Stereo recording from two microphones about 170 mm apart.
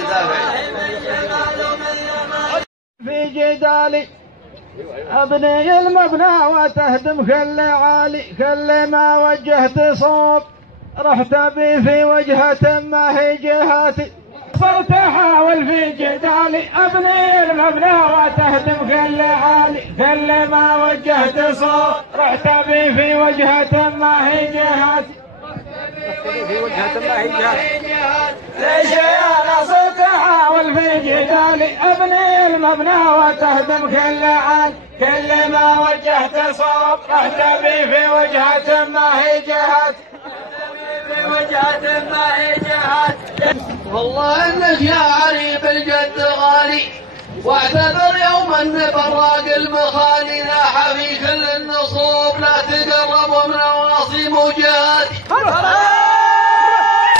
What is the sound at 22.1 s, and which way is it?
A man's voice, 40° right (ahead or behind).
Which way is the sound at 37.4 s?
45° right (ahead or behind).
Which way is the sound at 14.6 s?
40° right (ahead or behind).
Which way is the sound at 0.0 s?
20° right (ahead or behind).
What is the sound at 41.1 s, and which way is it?
Chant, 20° left (ahead or behind).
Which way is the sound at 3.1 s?
55° right (ahead or behind).